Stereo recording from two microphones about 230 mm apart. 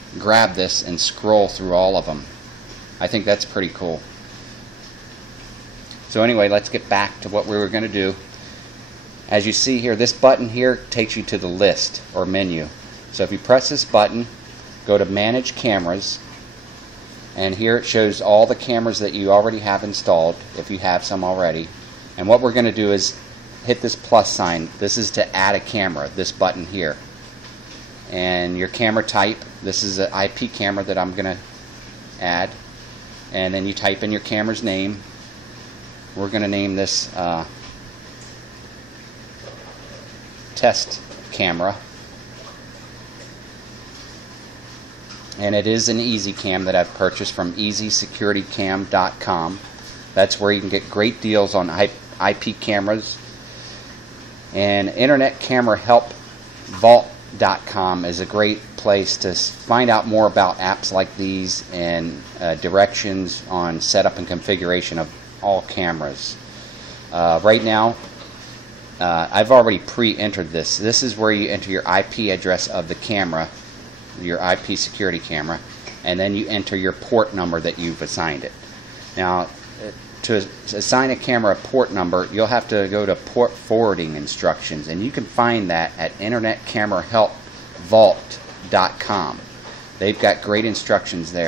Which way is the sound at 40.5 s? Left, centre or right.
Centre.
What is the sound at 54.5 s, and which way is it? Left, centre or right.
Speech, centre.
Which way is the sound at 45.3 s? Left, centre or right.
Centre.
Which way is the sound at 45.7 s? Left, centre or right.
Centre.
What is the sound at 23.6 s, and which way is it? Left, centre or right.
Speech, centre.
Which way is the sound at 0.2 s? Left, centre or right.
Centre.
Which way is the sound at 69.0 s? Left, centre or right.
Centre.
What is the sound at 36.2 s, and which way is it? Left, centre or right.
Speech, centre.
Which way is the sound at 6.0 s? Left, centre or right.
Centre.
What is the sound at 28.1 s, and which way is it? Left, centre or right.
Speech, centre.